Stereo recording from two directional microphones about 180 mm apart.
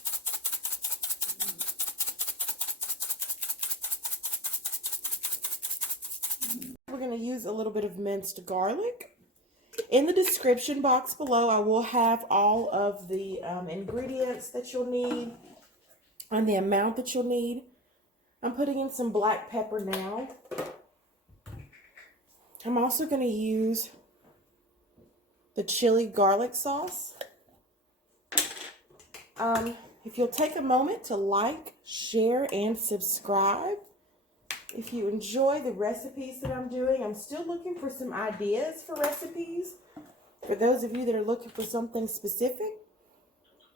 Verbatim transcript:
We're going to use a little bit of minced garlic. In the description box below, I will have all of the um, ingredients that you'll need and the amount that you'll need. I'm putting in some black pepper now. I'm also going to use the chili garlic sauce. Um, if you'll take a moment to like, share, and subscribe. If you enjoy the recipes that I'm doing, I'm still looking for some ideas for recipes. For those of you that are looking for something specific,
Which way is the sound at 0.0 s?
15° left (ahead or behind).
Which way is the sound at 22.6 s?
35° right (ahead or behind).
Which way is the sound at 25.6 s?
40° right (ahead or behind).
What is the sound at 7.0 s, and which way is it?
Speech, 25° right (ahead or behind).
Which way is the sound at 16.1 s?
45° right (ahead or behind).